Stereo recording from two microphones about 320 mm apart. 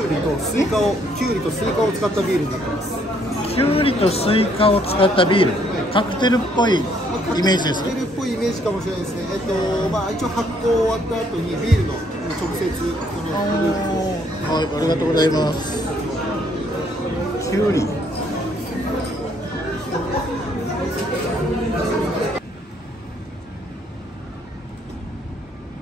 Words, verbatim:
きゅうりとスイカをきゅうりとスイカを使ったビールになってます。きゅうりとスイカを使ったビール、カクテルっぽいイメージですか？カクテルっぽいイメージかもしれないですね。えっとまあ一応発酵終わった後にビールの直接このはい、ありがとうございます。きゅうり。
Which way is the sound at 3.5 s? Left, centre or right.
Centre.